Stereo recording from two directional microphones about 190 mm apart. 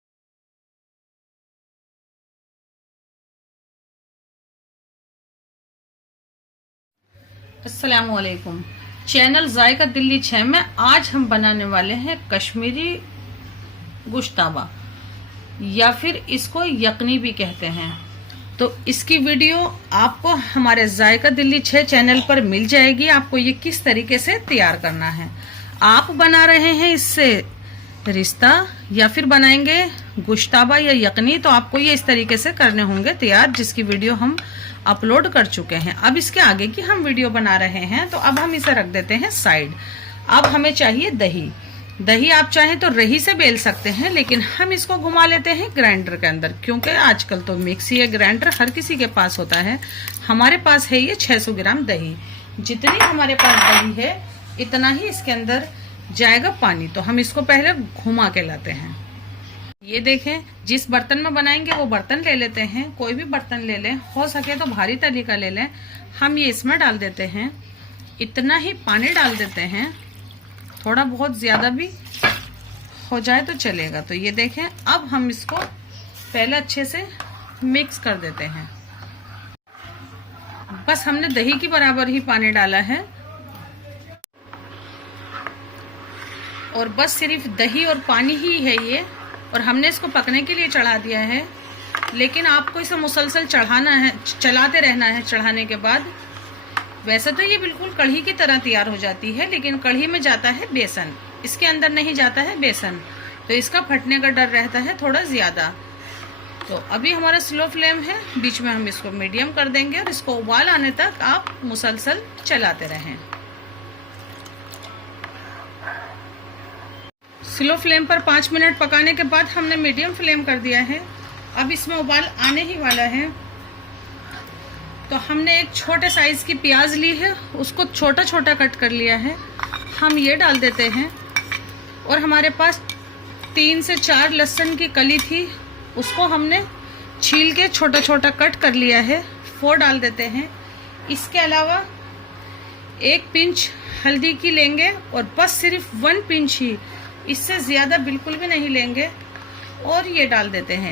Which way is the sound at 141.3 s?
50° left (ahead or behind).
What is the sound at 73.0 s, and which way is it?
Speech, 50° left (ahead or behind).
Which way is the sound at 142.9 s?
50° left (ahead or behind).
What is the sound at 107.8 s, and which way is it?
A woman's voice, 50° left (ahead or behind).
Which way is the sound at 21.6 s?
45° left (ahead or behind).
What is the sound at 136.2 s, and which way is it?
A woman's voice, 35° left (ahead or behind).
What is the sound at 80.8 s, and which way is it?
Speech, 50° left (ahead or behind).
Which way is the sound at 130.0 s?
50° left (ahead or behind).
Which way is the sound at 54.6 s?
50° left (ahead or behind).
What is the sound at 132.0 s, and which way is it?
A woman's voice, 50° left (ahead or behind).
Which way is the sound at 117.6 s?
50° left (ahead or behind).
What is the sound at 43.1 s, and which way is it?
A woman's voice, 50° left (ahead or behind).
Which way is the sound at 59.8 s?
50° left (ahead or behind).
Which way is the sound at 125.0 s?
55° left (ahead or behind).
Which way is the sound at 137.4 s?
50° left (ahead or behind).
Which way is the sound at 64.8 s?
50° left (ahead or behind).